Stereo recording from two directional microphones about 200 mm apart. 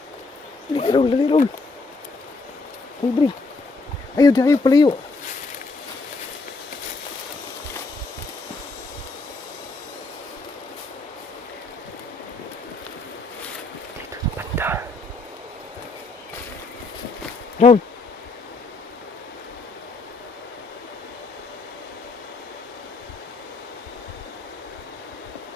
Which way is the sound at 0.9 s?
25° left (ahead or behind).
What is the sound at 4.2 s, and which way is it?
Speech, 15° left (ahead or behind).